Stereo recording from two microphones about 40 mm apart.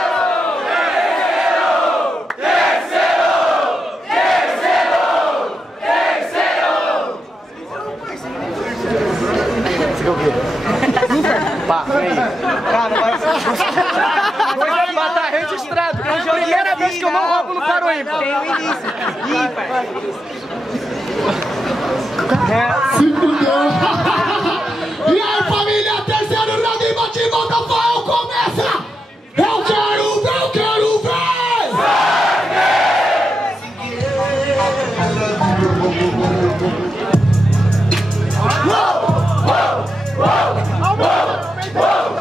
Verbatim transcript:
Pá, aí. Cara, mas... Mas tá registrado. Primeira vez que eu não roubo no Caroíba. Tem o início. Ih, pai. Se fudeu. E aí, família, terceiro round, bate e volta, Fael, começa! Eu quero ver, eu quero ver! Sangue!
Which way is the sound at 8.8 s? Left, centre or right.
Centre.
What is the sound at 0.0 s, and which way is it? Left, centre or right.
Battle cry, centre.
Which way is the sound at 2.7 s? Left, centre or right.
Centre.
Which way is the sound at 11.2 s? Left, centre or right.
Centre.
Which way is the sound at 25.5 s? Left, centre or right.
Centre.